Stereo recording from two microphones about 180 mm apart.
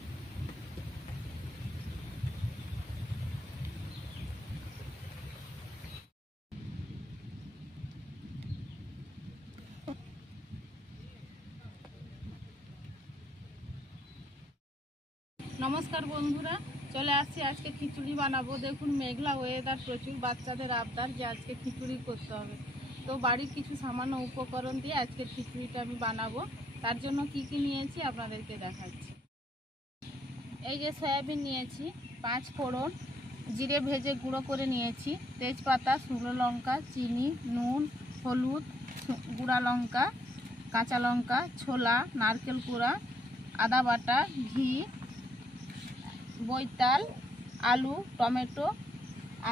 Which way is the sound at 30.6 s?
25° right (ahead or behind).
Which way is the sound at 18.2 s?
30° right (ahead or behind).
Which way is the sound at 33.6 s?
15° right (ahead or behind).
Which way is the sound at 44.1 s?
10° right (ahead or behind).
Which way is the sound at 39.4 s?
15° right (ahead or behind).